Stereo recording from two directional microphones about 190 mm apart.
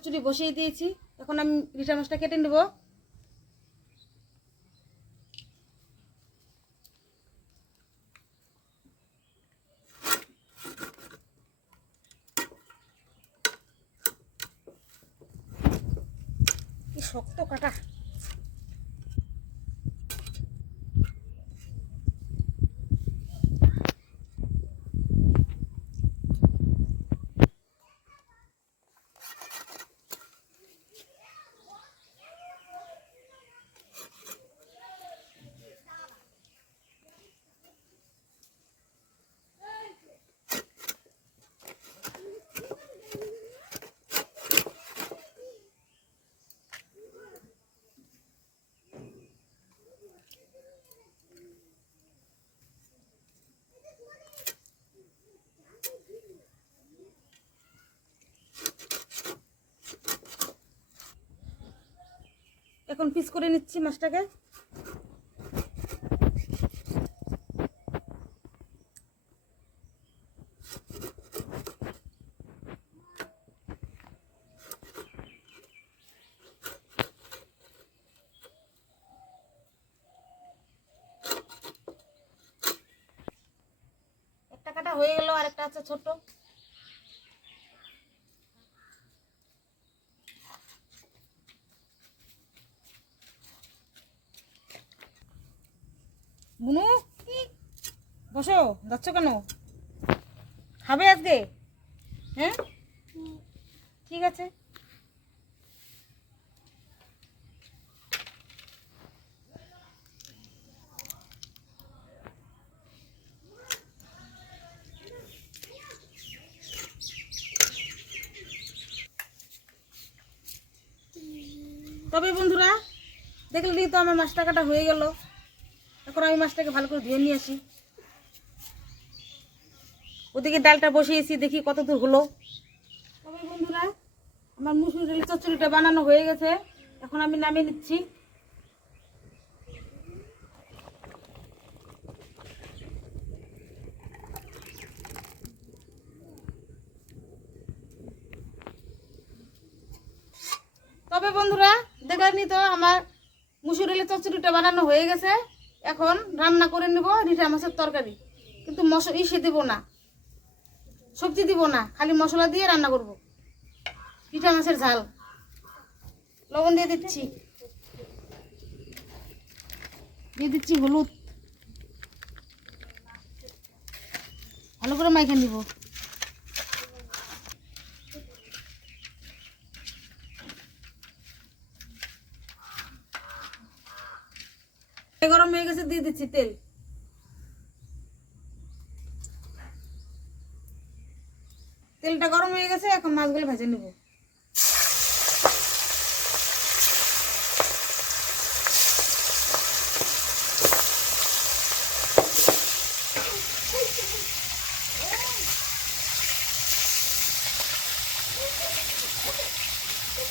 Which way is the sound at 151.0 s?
5° right (ahead or behind).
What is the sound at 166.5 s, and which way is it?
A woman's voice, 10° right (ahead or behind).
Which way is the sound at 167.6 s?
15° right (ahead or behind).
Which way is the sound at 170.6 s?
30° right (ahead or behind).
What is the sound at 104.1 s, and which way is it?
Speech, centre (ahead or behind).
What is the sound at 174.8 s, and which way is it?
A woman's voice, 15° right (ahead or behind).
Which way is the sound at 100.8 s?
5° right (ahead or behind).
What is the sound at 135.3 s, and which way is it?
Speech, 15° right (ahead or behind).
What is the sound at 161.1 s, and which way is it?
A woman's voice, 10° right (ahead or behind).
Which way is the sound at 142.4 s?
20° right (ahead or behind).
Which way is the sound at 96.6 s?
30° right (ahead or behind).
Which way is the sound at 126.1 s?
10° right (ahead or behind).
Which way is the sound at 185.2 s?
10° right (ahead or behind).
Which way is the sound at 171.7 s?
30° right (ahead or behind).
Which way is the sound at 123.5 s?
10° right (ahead or behind).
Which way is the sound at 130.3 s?
10° right (ahead or behind).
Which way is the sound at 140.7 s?
5° right (ahead or behind).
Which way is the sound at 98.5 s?
60° right (ahead or behind).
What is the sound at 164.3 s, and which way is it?
A woman's voice, 10° right (ahead or behind).